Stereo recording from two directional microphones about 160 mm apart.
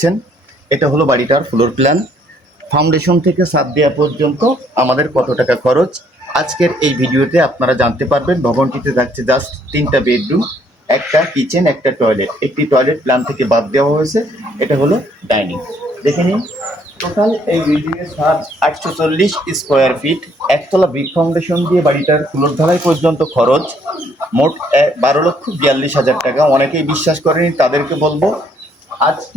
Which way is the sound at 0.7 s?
20° right (ahead or behind).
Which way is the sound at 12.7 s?
20° right (ahead or behind).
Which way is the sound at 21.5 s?
20° right (ahead or behind).